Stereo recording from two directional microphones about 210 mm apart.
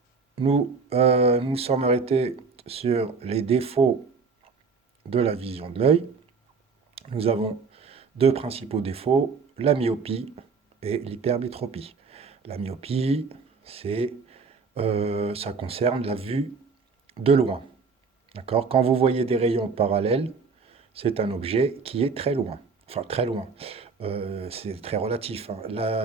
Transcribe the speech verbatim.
nous euh, nous sommes arrêtés sur les défauts de la vision de l'œil. Nous avons deux principaux défauts, la myopie et l'hypermétropie. La myopie, c'est, euh, ça concerne la vue de loin. D'accord ? Quand vous voyez des rayons parallèles, c'est un objet qui est très loin. Enfin, très loin. Euh, c'est très relatif. Hein. La,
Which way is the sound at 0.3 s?
30° right (ahead or behind).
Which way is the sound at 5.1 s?
30° right (ahead or behind).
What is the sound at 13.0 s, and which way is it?
Speech, 30° right (ahead or behind).